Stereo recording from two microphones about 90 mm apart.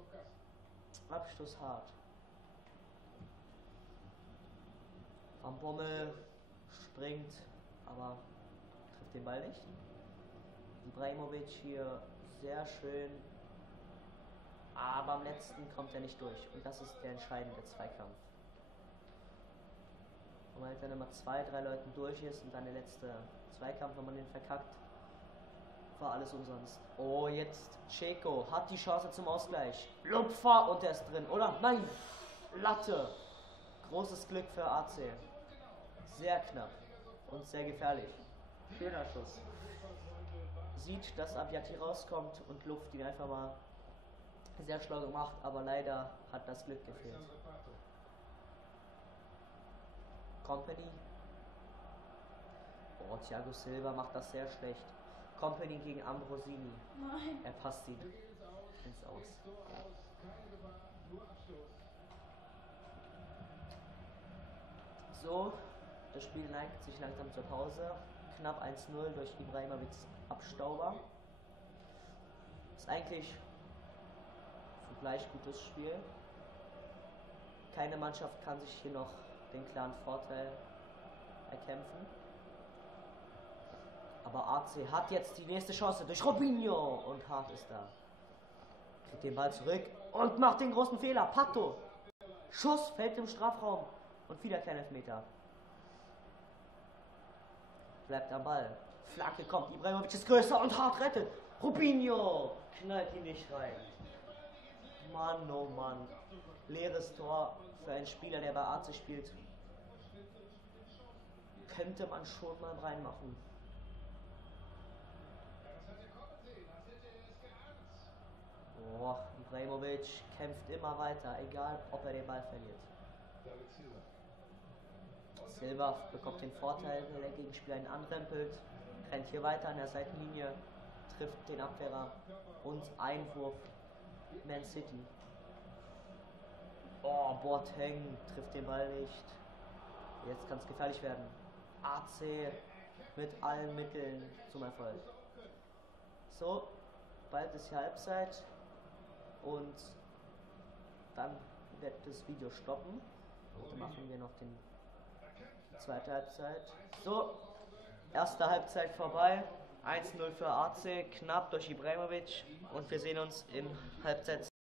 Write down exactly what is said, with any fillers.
Abschluss hart. Van Bommel springt, aber trifft den Ball nicht. Ibrahimovic hier sehr schön, aber am letzten kommt er nicht durch. Und das ist der entscheidende Zweikampf. Und wenn dann immer zwei, drei Leuten durch ist und dann der letzte Zweikampf, wenn man den verkackt, war alles umsonst. Oh, jetzt Dzeko hat die Chance zum Ausgleich. Lupfer und er ist drin, oder? Nein! Latte! Großes Glück für A C. Sehr knapp und sehr gefährlich. Schöner Schuss. Sieht, dass Abiyati rauskommt und Luft ihn einfach mal sehr schlau gemacht, aber leider hat das Glück gefehlt. Kompany. Oh, Thiago Silva macht das sehr schlecht. Kompany gegen Ambrosini. Nein. Er passt ihn ins Aus. So, das Spiel neigt sich langsam zur Pause. Knapp eins null durch Ibrahimovics Abstauber. Ist eigentlich ein gleich gutes Spiel. Keine Mannschaft kann sich hier noch den klaren Vorteil erkämpfen. Aber A C hat jetzt die nächste Chance durch Robinho und Hart ist da. Kriegt den Ball zurück und macht den großen Fehler. Pato. Schuss fällt im Strafraum und wieder kein Elfmeter. Bleibt am Ball. Flanke kommt. Ibrahimovic ist größer und Hart rettet. Robinho knallt ihn nicht rein. Mann, oh Mann. Leeres Tor für einen Spieler, der bei A C spielt. Könnte man schon mal reinmachen. Oh, Ibrahimovic kämpft immer weiter, egal ob er den Ball verliert. Silva bekommt den Vorteil, wenn der Gegenspieler ihn anrempelt, rennt hier weiter an der Seitenlinie, trifft den Abwehrer und Einwurf Man City. Oh, Boateng trifft den Ball nicht. Jetzt kann es gefährlich werden. A C mit allen Mitteln zum Erfolg. So, bald ist die Halbzeit und dann wird das Video stoppen. Und dann machen wir noch den, die zweite Halbzeit. So, erste Halbzeit vorbei. eins null für A C, knapp durch Ibrahimovic und wir sehen uns im Halbzeit.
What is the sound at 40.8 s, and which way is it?
A man's voice, 40° right (ahead or behind).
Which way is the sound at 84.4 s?
40° right (ahead or behind).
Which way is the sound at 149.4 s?
35° right (ahead or behind).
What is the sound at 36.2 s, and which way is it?
A man's voice, 40° right (ahead or behind).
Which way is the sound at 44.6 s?
40° right (ahead or behind).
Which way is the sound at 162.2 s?
5° right (ahead or behind).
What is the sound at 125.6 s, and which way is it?
A man's voice, 40° right (ahead or behind).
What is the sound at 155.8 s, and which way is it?
A man's voice, 35° right (ahead or behind).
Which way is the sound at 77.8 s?
45° right (ahead or behind).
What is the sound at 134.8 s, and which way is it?
A man's voice, 40° right (ahead or behind).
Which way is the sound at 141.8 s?
40° right (ahead or behind).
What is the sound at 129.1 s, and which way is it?
A man's voice, 30° right (ahead or behind).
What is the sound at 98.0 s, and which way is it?
A man's voice, 40° right (ahead or behind).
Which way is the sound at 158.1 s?
40° right (ahead or behind).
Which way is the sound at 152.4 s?
35° right (ahead or behind).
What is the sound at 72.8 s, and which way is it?
A man's voice, 40° right (ahead or behind).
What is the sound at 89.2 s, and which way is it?
A man's voice, 35° right (ahead or behind).